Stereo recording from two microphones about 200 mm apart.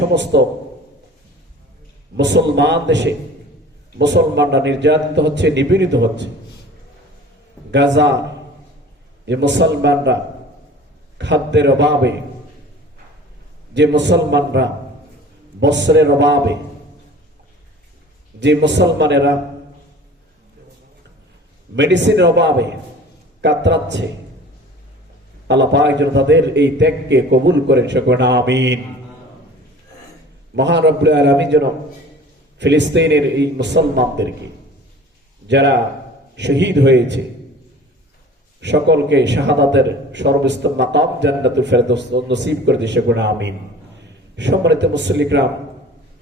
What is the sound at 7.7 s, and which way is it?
A man's voice, 60° right (ahead or behind).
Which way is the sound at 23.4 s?
60° right (ahead or behind).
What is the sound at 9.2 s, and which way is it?
A man's voice, 60° right (ahead or behind).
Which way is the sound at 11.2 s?
60° right (ahead or behind).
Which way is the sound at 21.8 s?
60° right (ahead or behind).